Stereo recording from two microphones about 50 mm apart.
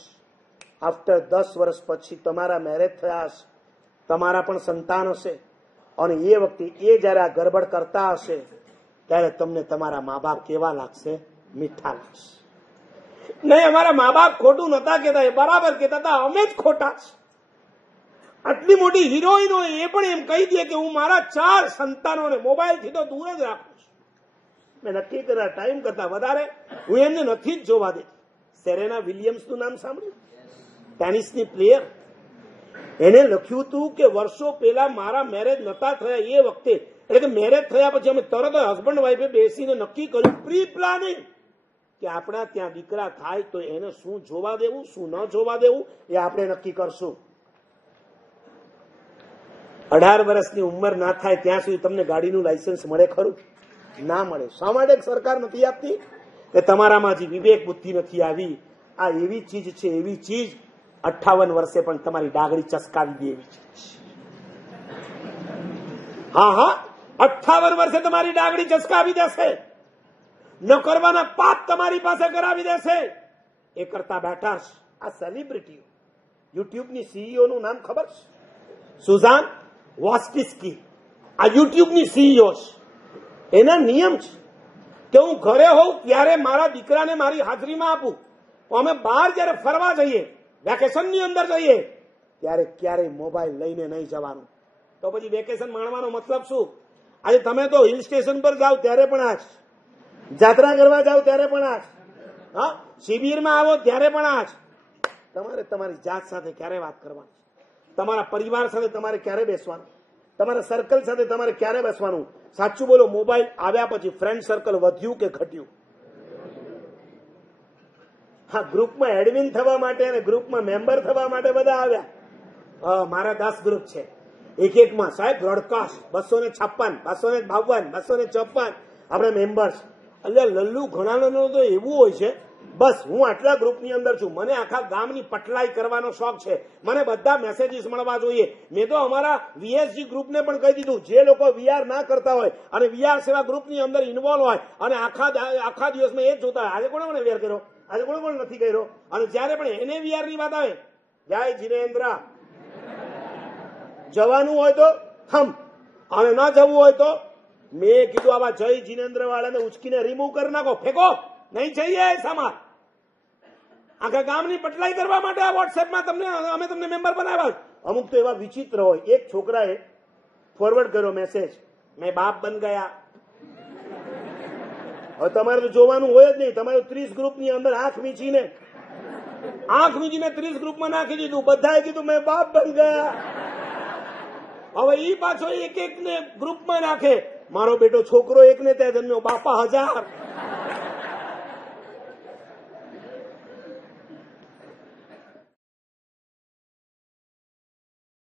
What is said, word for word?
After દસ વર્ષ પછી તમારા મેરેજ થયા હશે, તમારા પણ સંતાન હશે, અને એ વખતે એ જયારે આ ગરબડ કરતા હશે ત્યારે તમને તમારા મા બાપ કેવા લાગશે? મીઠા લાગશે. નહીં, અમારા મા બાપ ખોટું નતા કહેતા, એ બરાબર કહેતા હતા, અમે જ ખોટા છે. આટલી મોટી હિરોઈનો એ પણ એમ કહી દે કે હું મારા ચાર સંતાનોને મોબાઈલથી તો દૂર જ રાખું છું. મેં નક્કી કર્યા ટાઈમ કરતા વધારે હું એમને નથી જ જોવા દેતી. સેરેના વિલિયમ્સનું નામ સાંભળ્યું? ટેનિસની પ્લેયર. એને લખ્યું હતું કે વર્ષો પહેલા મારા મેરેજ નતા થયા એ વખતે, એટલે કે મેરેજ થયા પછી અમે તરત હસબન્ડ વાઈફે બેસીને નક્કી કર્યું, પ્રી પ્લાનિંગ, કે આપણા ત્યાં દીકરા થાય તો એને શું જોવા દેવું, શું ન જોવા દેવું એ આપણે નક્કી કરશું. અઢાર વર્ષની ઉંમર ના થાય ત્યાં સુધી તમને ગાડીનું લાયસન્સ મળે ખરું? ના મળે. શા માટે સરકાર નથી આપતી? કે તમારામાં જે વિવેક બુદ્ધિ નથી આવી. આ એવી ચીજ છે, એવી ચીજ અઠ્ઠાવન વર્ષે પણ તમારી ડાગડી ચસકાવી દે એવી ચીજ. હા હા, અઠ્ઠાવન વર્ષે તમારી ડાગડી ચસકાવી દેશે. ન કરવાના પાપ તમારી પાસે કરાવી દેશે. એ કરતા બેઠા છે આ સેલિબ્રિટીઓ. યુટ્યુબની સીઈઓ નું નામ ખબર છે? સુઝાન વોસ્ટિસ્કી. આ યુટ્યુબની સીઈઓ છે. એના નિયમ છે કે હું ઘરે હોઉં ત્યારે મારા દીકરાને મારી હાજરીમાં આપું. અમે બહાર જયારે ફરવા જઈએ, વેકેશનની અંદર જઈએ, ત્યારે ક્યારેય મોબાઈલ લઈને નહીં જવાનું. તો પછી વેકેશન માણવાનો મતલબ શું? આજે તમે તો હિલ સ્ટેશન પર જાઓ ત્યારે પણ આજ, જાત્રા કરવા જાઓ ત્યારે પણ આજ, હા, શિબિરમાં આવો ત્યારે પણ આજ. તમારે તમારી જાત સાથે ક્યારે વાત કરવાની? તમારા પરિવાર સાથે તમારે ક્યારે બેસવાનું? તમારા સર્કલ સાથે તમારે ક્યારે બેસવાનું? સાચું બોલો, મોબાઈલ આવ્યા પછી ફ્રેન્ડ સર્કલ વધ્યું કે ઘટ્યું? હા, ગ્રુપમાં એડમિન થવા માટે અને ગ્રુપમાં મેમ્બર થવા માટે બધા આવ્યા. મારા દસ ગ્રુપ છે, એક એકમાં સાહેબ બ્રોડકાસ્ટ બસો ને છપ્પન, બસો ને બાવન, બસો ને ચોપન આપણે મેમ્બર્સ. એટલે લલ્લુ ઘણા તો એવું હોય છે, બસ હું આટલા ગ્રુપની અંદર છું, મને આખા ગામની પટલાઈ કરવાનો શોખ છે, મને બધા મેસેજીસ મળવા જોઈએ. મેં તો અમારા વીએસજી ગ્રુપને પણ કહી દીધું, જે લોકો વીઆર ના કરતા હોય અને વીઆર સેવા ગ્રુપની અંદર ઇન્વોલ્વ હોય અને આખા આખા દિવસમાં એ જ જોતા હોય, આજે કોને કોને વીઆર કર્યો, આજે કોને કોને નથી કર્યો, અને જયારે પણ એને વીઆર ની વાત આવે, જય જીનેન્દ્ર, જવાનું હોય તો થમ, અને ન જવું હોય તો મેં કીધું આવા જય જીનેન્દ્ર વાળાને ઉચકીને રિમૂવ કરી નાખો, ફેંકો, નહીં જઈએ સમાજ. આખા ગામની પટલાઈ કરવા માટે આ વોટ્સએપમાં તમને અમે તમને મેમ્બર બનાવ્યા. અમુક તો એવા વિચિત્ર હોય. એક છોકરાએ ફોરવર્ડ કર્યો મેસેજ, મેં બાપ બન ગયા. હવે તમારે તો જોવાનું હોય જ નહીં, તમારે ત્રીસ ગ્રુપની અંદર આંખ મીચીને આંખ મીચીને ત્રીસ ગ્રુપમાં નાખી દીધું, બધાએ કીધું મેં બાપ બન ગયા. હવે ઈ પાછો એક એક ને ગ્રુપમાં નાખે, મારો બેટો છોકરો એક ને ત્યાં જન્મ્યો, બાપા હજાર.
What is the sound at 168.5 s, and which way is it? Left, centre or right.
A man's voice, right.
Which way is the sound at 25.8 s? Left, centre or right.
Centre.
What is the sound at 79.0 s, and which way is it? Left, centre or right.
A man's voice, centre.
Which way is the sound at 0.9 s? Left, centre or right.
Centre.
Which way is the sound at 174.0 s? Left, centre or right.
Left.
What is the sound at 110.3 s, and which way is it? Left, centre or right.
Speech, right.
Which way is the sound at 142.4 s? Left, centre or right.
Right.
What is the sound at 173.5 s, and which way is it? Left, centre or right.
Chatter, left.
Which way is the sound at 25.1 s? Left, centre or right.
Right.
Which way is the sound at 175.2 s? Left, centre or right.
Centre.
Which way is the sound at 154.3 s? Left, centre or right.
Centre.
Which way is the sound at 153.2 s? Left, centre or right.
Left.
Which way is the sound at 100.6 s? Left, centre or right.
Centre.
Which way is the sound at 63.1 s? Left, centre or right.
Left.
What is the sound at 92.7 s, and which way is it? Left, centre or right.
Speech, centre.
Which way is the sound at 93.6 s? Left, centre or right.
Centre.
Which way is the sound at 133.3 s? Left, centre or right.
Centre.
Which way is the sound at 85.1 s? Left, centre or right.
Centre.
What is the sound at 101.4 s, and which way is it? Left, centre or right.
A man's voice, right.